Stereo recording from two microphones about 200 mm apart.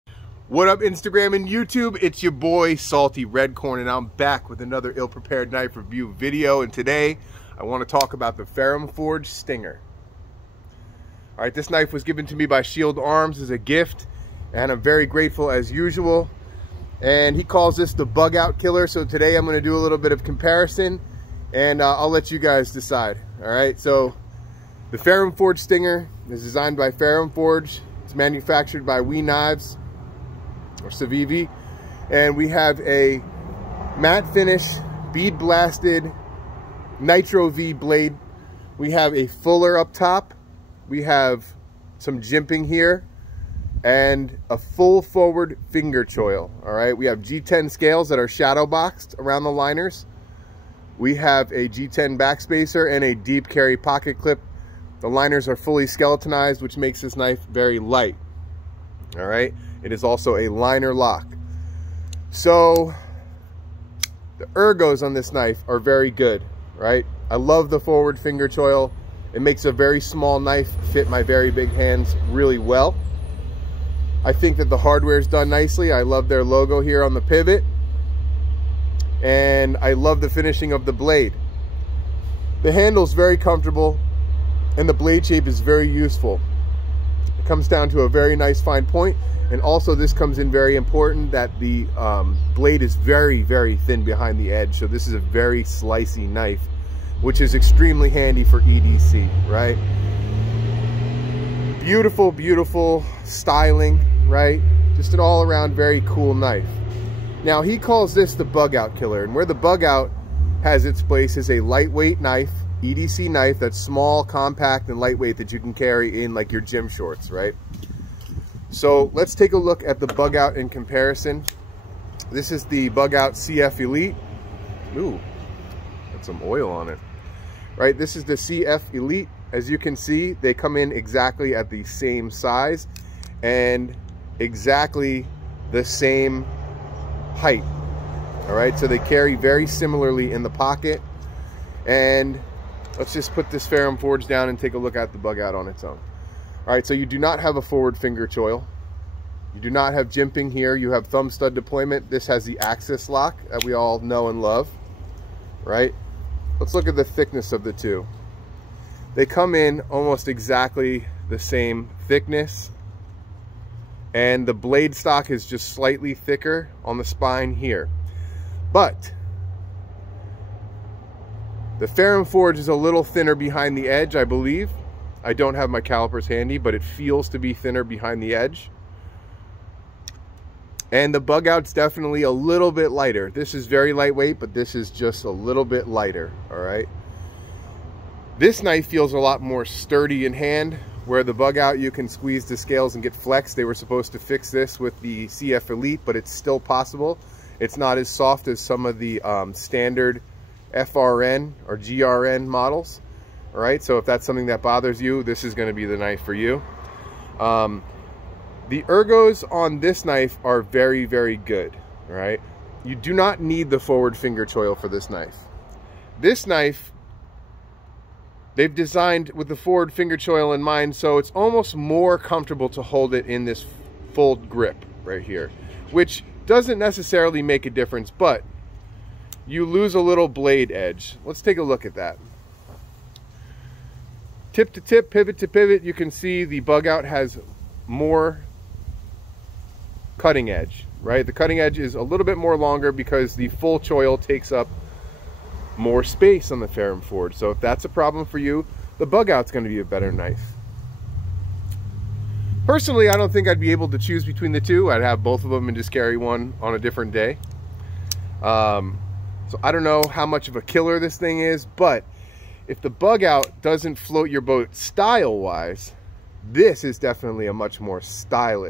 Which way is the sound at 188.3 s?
5° left (ahead or behind).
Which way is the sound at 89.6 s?
20° left (ahead or behind).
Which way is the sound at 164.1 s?
10° left (ahead or behind).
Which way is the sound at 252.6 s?
5° left (ahead or behind).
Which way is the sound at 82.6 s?
20° left (ahead or behind).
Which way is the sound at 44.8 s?
15° left (ahead or behind).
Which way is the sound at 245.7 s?
5° left (ahead or behind).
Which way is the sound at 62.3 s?
15° left (ahead or behind).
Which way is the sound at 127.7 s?
20° left (ahead or behind).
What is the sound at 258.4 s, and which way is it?
Speech, 10° left (ahead or behind).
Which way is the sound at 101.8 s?
15° left (ahead or behind).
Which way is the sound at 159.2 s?
15° left (ahead or behind).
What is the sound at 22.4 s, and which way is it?
Speech, 20° left (ahead or behind).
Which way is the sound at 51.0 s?
20° left (ahead or behind).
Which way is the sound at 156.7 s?
20° left (ahead or behind).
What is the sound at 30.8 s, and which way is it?
Speech, 20° left (ahead or behind).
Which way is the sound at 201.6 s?
15° left (ahead or behind).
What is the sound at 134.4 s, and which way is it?
Speech, 15° left (ahead or behind).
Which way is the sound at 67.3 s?
20° left (ahead or behind).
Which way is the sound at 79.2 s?
20° left (ahead or behind).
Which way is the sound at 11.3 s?
10° left (ahead or behind).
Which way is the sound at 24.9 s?
10° left (ahead or behind).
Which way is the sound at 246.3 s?
5° left (ahead or behind).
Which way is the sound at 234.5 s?
5° left (ahead or behind).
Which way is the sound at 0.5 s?
10° left (ahead or behind).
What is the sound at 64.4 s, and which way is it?
Speech, 15° left (ahead or behind).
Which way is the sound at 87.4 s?
15° left (ahead or behind).